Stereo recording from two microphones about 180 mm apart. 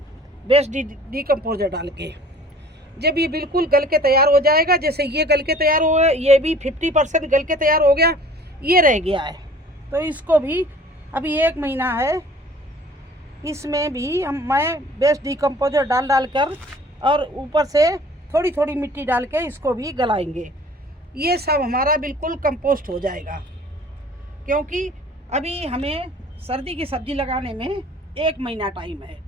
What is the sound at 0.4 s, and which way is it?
Speech, 35° right (ahead or behind).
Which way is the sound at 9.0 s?
25° right (ahead or behind).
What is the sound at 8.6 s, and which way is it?
Speech, 55° right (ahead or behind).